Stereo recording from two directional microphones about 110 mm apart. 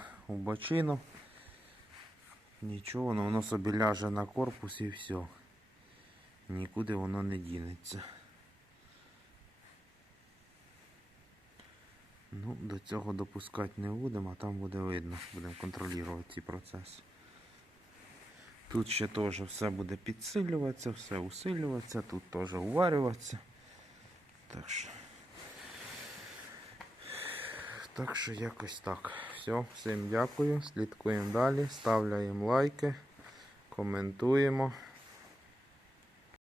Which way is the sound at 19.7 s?
Centre (ahead or behind).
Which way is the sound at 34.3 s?
30° right (ahead or behind).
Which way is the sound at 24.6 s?
90° right.